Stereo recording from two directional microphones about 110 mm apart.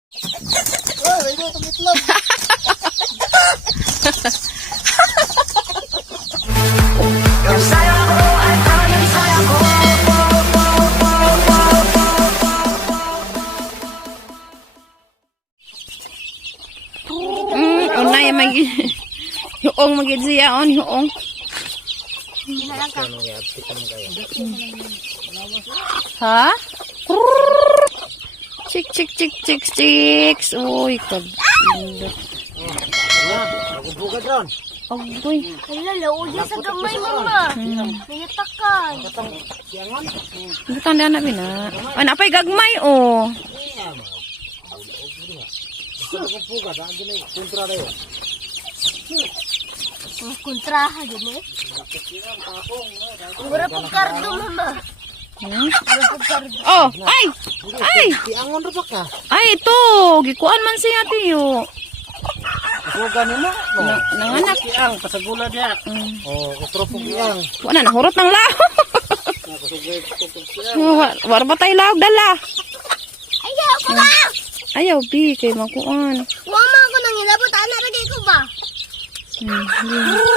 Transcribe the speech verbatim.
Oh, ito itong itlog. Hmm, unay mag yuong magid siya on yuong. Ha? Cik cik cik cik cik. Uy, kag. Ako bugat ron. Agoy. Hala, lauya sa gamay mama. Nayatakan. Gatang na anak bina. Ay, napay gagmay oh. Ako bugat, ang ginay kontra dayo. Oh, kontra ha gini. Mura pong kardo mama. Hmm? Oh, ay! Ay! Tiangon ra ka? Ay, ito. Gikuan man siya tiyo. So ganin mo? No. Nanganak. Tiang, pasagula niya. Mm. Oh, utro pong tiang. Wala na, hurot ng lao. War ba tayo laog dala? Ayaw ko ba? Ayaw, bi. Kaya makuan. Wama ko nang ilabot. Anak lagi ko ba? Hmm.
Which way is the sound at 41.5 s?
10° right (ahead or behind).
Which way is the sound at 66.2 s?
50° right (ahead or behind).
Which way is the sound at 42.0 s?
15° left (ahead or behind).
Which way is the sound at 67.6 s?
25° left (ahead or behind).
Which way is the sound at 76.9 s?
35° left (ahead or behind).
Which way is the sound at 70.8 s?
15° left (ahead or behind).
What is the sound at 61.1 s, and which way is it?
Speech, 15° left (ahead or behind).